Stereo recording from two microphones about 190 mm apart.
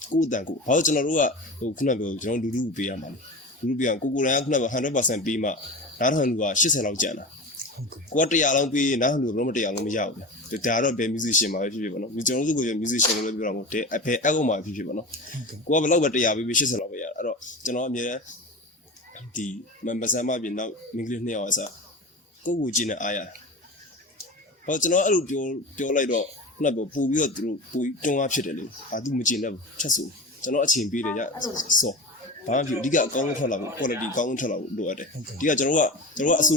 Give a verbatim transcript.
ကိုတန်ကိုဘာလို့ကျွန်တော်တို့ကဟိုခုနပြောကျွန်တော်လူလူပေးရမှာလူလူပေးအောင်ကိုကိုရန်ကခုနပြော one hundred percent ပေးမှနားထောင်လူကeightyလောက်ကျန်တာကိုကone hundredလောက်ပေးနားထောင်လူကဘယ်တော့မှone hundredလုံးမရဘူးဗျဒါတော့ဘယ် musician မှာပဲဖြစ်ဖြစ်ပေါ့နော်ကျွန်တော်တို့ကိုပြော musician လို့ပြောတာမဟုတ်တဲ့အဖေအကောင်မှာဖြစ်ဖြစ်ပေါ့နော်ကိုကဘယ်လောက်ပဲone hundredပေးပြီးeightyလောက်ပဲရအဲ့တော့ကျွန်တော်အမြဲတမ်းဒီ member ဆမ်းမပြင်နောက်မိန်းကလေးနှစ်ယောက်အစားကိုကိုကြည့်နေအားရဟောကျွန်တော်အဲ့လိုပြောပြောလိုက်တော့ခုနကပို့ပြီးတော့သူတို့ပို့တွန်းအားဖြစ်တယ်လေအာသူမကြည့်နဲ့ဘူးချက်ဆိုကျွန်တော်အချိန်ပေးတယ်ရစောဘာမှမဖြစ်အဓိကအကောင်းဆုံးထွက်လာဖို့ quality အကောင်းဆုံးထွက်လာဖို့လိုအပ်တယ်ဒီကကျွန်တော်ကကျွန်တော်ကအ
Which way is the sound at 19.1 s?
40° left (ahead or behind).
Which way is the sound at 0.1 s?
40° left (ahead or behind).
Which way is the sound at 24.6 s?
40° left (ahead or behind).